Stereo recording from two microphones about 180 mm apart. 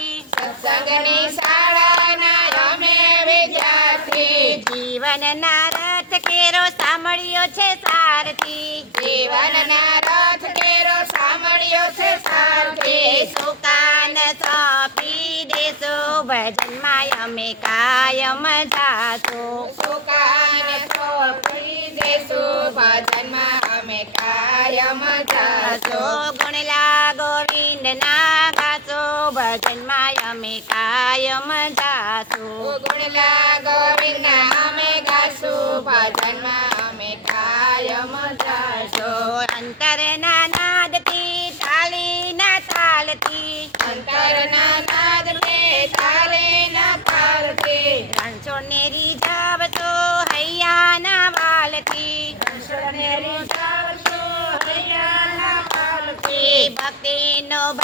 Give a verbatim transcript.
સત્સંગની શાળાના અમે વિદ્યાર્થી જીવનના રથ કેરો સાંભળ્યો છે સારથી જીવનના રથ કેરો સાંભળ્યો છે સારથી સુકાન સોંપી દેશો ભજનમાં અમે કાયમ જાશો સુકાન સોંપી દેશો ભજનમાં અમે કાયમ જાશો ગુણલા ગોવિંદના ગાશો ભજનમાં અમે કાયમ જાશો ગુણલા ગોવિંદના અમે ગાશો ભજનમાં અમે કાયમ જાશો અંતરના નાદથી તાલીના તાલથી અંતરના નાદથી તાલીના તાલથી રણછોડને રીઝાવશો હૈયાના વાલથી રણછોડને રીઝાવશો હૈયાના વાલથી ભક્તિનો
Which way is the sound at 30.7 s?
Centre (ahead or behind).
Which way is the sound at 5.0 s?
10° left (ahead or behind).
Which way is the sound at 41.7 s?
5° left (ahead or behind).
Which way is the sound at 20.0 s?
30° right (ahead or behind).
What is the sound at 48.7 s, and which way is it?
Child singing, 10° left (ahead or behind).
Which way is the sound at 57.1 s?
10° left (ahead or behind).